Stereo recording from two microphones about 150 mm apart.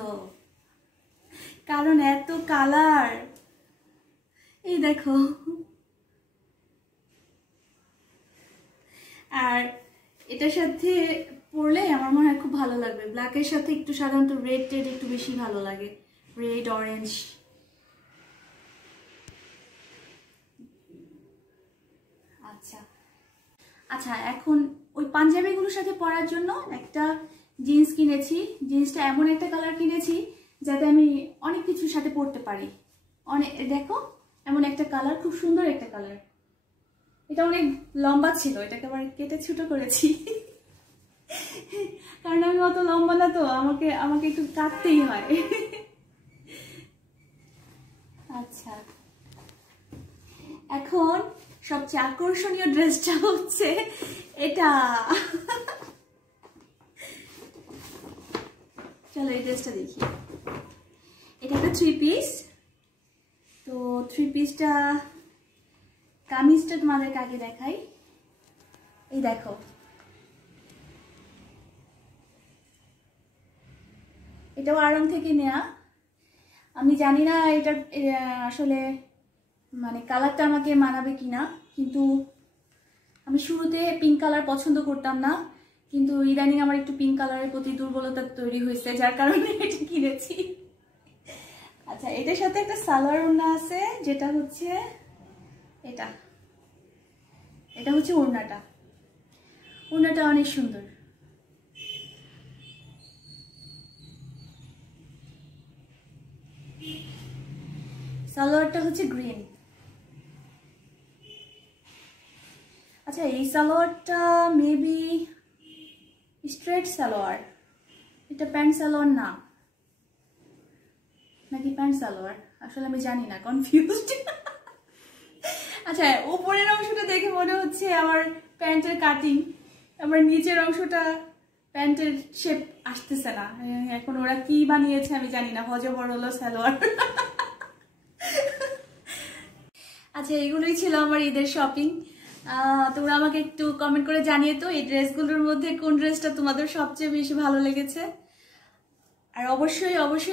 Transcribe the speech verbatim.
কারণ এত কালার। এই দেখো, আর এটার সাথে পরলে আমার মনে হয় খুব ভালো লাগবে। ব্ল্যাকের সাথে একটু সাধারণত রেড টেড একটু বেশি ভালো লাগে, রেড অরেঞ্জ। আচ্ছা আচ্ছা এখন ওই পাঞ্জাবিগুলোর সাথে পরার জন্য একটা জিন্স কিনেছি। জিন্সটা এমন একটা কালার কিনেছি যাতে আমি অনেক কিছুর সাথে পরতে পারি। অনেক দেখো এমন একটা কালার, খুব সুন্দর একটা কালার। এটা অনেক লম্বা ছিল, এটাকে আবার কেটে ছোট করেছি কারণ আমি অত লম্বা না, তো আমাকে আমাকে একটু কাটতেই হয়। আচ্ছা এখন সবচেয়ে আকর্ষণীয় ড্রেসটা হচ্ছে এটা। চলো এই ড্রেসটা দেখি। এটা একটা থ্রি পিস। তো থ্রি পিসটা কামিজটা তোমাদেরকে আগে দেখাই। এই দেখো, এটাও আড়ং থেকে নেয়া। আমি জানি না এটা আসলে মানে কালারটা আমাকে মানাবে কিনা, কিন্তু আমি শুরুতে পিঙ্ক কালার পছন্দ করতাম না, কিন্তু ইদানিং আমার একটু পিঙ্ক কালারের প্রতি দুর্বলতা তৈরি হয়েছে, যার কারণে এটা কিনেছি। আচ্ছা এটার সাথে একটা সালোয়ার ওড়না আছে, যেটা হচ্ছে এটা এটা হচ্ছে ওড়নাটা। ওড়নাটা অনেক সুন্দর। সালোয়ারটা হচ্ছে গ্রিন। আচ্ছা এই সালোয়ারটা মেবি স্ট্রেট সালোয়ার, এটা প্যান্ট সালোয়ার না, নাকি প্যান্ট সালোয়ার আসলে আমি জানি না, কনফিউজড। আচ্ছা উপরের অংশটা দেখে মনে হচ্ছে আমার প্যান্টের কাটিং, আমার নিচের অংশটা প্যান্টের শেপ আসতেছে না। এখন ওরা কি বানিয়েছে আমি জানি না, হজবরল সালোয়ার। আচ্ছা এগুলোই ছিল আমার ঈদের শপিং। তোমরা আমাকে একটু কমেন্ট করে জানিয়ে তো এই ড্রেসগুলোর মধ্যে কোন ড্রেসটা তোমাদের সবচেয়ে বেশি ভালো লেগেছে। আর অবশ্যই অবশ্যই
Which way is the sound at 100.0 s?
15° right (ahead or behind).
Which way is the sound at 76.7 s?
5° right (ahead or behind).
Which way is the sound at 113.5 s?
15° right (ahead or behind).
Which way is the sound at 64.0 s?
15° right (ahead or behind).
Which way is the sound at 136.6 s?
10° right (ahead or behind).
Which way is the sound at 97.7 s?
5° right (ahead or behind).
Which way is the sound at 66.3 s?
15° right (ahead or behind).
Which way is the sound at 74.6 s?
20° right (ahead or behind).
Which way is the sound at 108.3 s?
10° right (ahead or behind).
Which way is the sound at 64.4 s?
15° right (ahead or behind).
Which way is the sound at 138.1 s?
10° right (ahead or behind).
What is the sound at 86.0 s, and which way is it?
A woman's voice, 10° right (ahead or behind).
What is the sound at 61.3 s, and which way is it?
A woman's voice, 20° right (ahead or behind).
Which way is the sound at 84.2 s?
10° right (ahead or behind).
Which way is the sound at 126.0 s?
5° right (ahead or behind).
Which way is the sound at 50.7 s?
20° right (ahead or behind).